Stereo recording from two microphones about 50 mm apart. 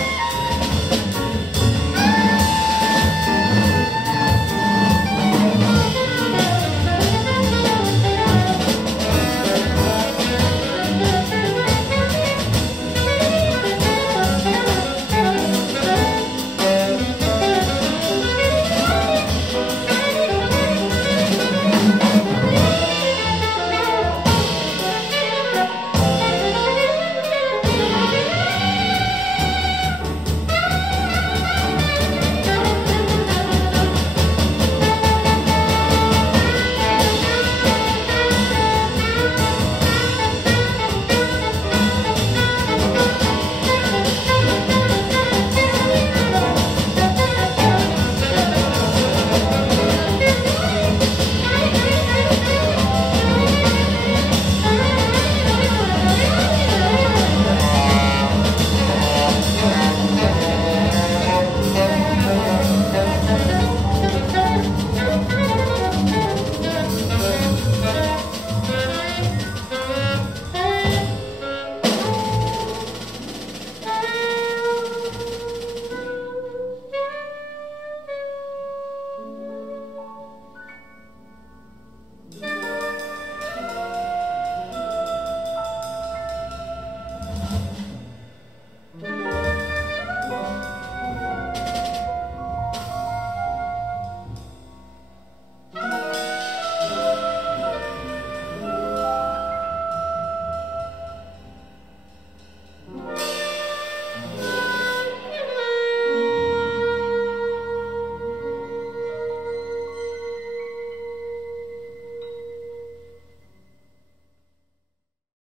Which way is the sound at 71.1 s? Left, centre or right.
Centre.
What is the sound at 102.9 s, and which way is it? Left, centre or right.
Music, centre.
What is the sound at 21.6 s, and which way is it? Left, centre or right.
Music, centre.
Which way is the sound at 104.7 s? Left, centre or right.
Centre.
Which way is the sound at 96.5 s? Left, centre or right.
Right.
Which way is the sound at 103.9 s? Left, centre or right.
Right.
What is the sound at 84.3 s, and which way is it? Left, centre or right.
Music, centre.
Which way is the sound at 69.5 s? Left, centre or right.
Centre.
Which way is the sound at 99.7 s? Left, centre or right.
Centre.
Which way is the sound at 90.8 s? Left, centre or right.
Centre.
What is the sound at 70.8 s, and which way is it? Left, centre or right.
Jazz, centre.